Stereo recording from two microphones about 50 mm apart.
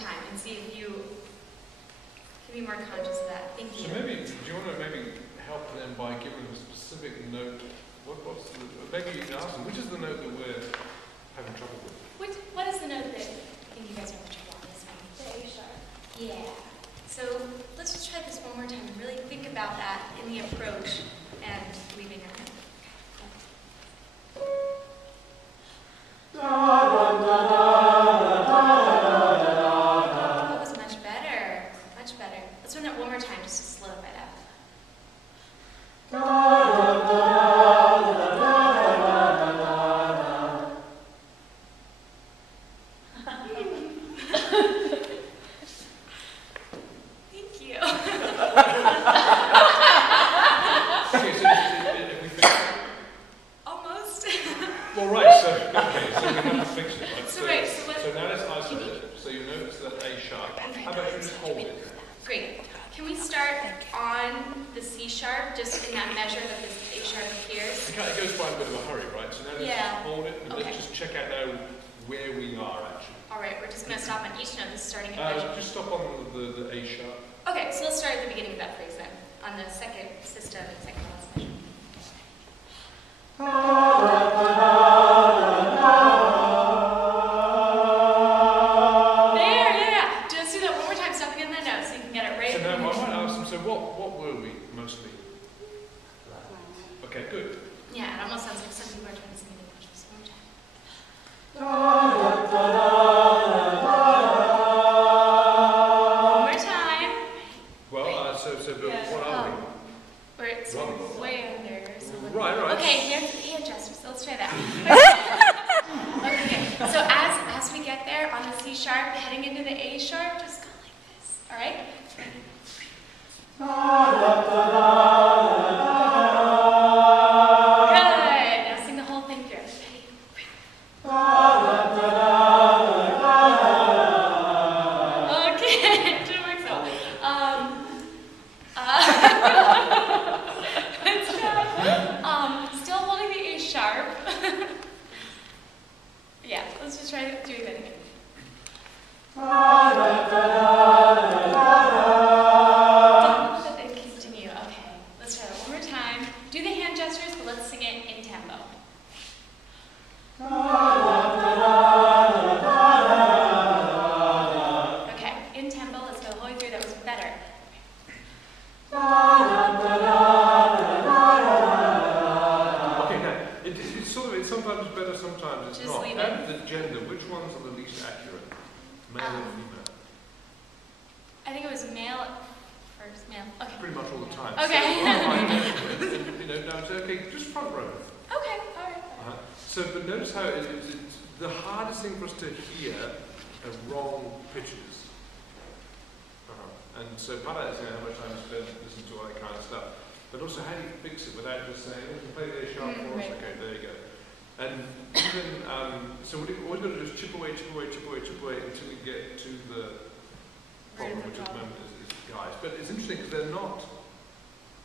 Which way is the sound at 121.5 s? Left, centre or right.
Centre.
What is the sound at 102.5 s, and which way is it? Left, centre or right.
Chant, centre.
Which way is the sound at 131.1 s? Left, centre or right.
Centre.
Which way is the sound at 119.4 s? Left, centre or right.
Centre.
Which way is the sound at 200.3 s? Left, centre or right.
Left.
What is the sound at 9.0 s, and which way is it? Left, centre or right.
A man's voice, centre.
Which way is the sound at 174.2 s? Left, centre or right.
Left.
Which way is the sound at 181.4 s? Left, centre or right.
Centre.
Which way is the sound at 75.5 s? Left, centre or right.
Left.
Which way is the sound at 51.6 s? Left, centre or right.
Centre.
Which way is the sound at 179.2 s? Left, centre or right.
Centre.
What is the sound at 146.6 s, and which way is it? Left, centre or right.
A woman's voice, centre.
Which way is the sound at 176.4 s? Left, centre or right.
Left.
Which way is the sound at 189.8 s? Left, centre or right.
Left.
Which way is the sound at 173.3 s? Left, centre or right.
Centre.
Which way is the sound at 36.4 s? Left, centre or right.
Centre.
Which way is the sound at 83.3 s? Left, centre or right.
Right.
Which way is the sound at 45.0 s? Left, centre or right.
Centre.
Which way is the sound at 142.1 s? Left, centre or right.
Centre.